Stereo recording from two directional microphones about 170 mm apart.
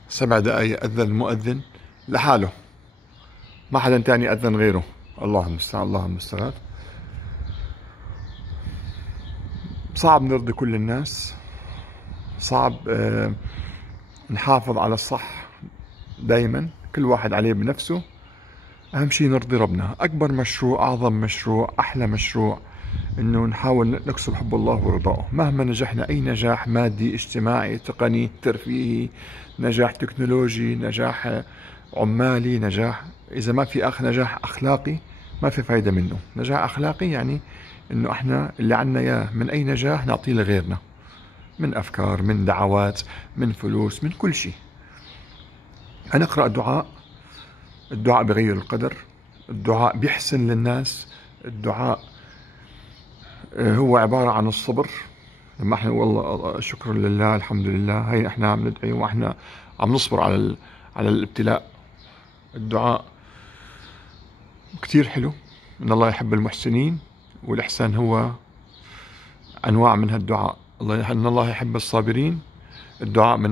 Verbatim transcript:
سبع دقايق أذن المؤذن لحاله، ما حدا تاني أذن غيره. الله المستعان الله المستعان. صعب نرضي كل الناس، صعب آه نحافظ على الصح دايما، كل واحد عليه بنفسه. أهم شيء نرضي ربنا. أكبر مشروع، أعظم مشروع، أحلى مشروع إنه نحاول نكسب حب الله ورضاه. مهما نجحنا أي نجاح مادي اجتماعي تقني ترفيهي، نجاح تكنولوجي، نجاح عمالي، نجاح، إذا ما في أخ نجاح أخلاقي ما في فايدة منه. نجاح أخلاقي يعني إنه إحنا اللي عنا إياه من أي نجاح نعطيه لغيرنا، من أفكار، من دعوات، من فلوس، من كل شيء. هنقرأ دعاء، الدعاء بغير القدر، الدعاء بيحسن للناس، الدعاء هو عبارة عن الصبر. لما احنا والله شكر لله الحمد لله، هي احنا عم ندعي واحنا عم نصبر على على الابتلاء. الدعاء كتير حلو، ان الله يحب المحسنين، والإحسان هو أنواع من هالدعاء. الله ان الله يحب الصابرين، الدعاء من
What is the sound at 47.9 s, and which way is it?
Speech, 15° right (ahead or behind).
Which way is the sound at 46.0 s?
15° right (ahead or behind).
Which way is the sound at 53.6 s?
10° right (ahead or behind).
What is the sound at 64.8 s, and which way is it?
Speech, 5° left (ahead or behind).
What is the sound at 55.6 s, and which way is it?
Speech, 15° right (ahead or behind).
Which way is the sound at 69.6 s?
10° right (ahead or behind).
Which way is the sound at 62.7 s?
Centre (ahead or behind).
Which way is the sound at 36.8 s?
10° right (ahead or behind).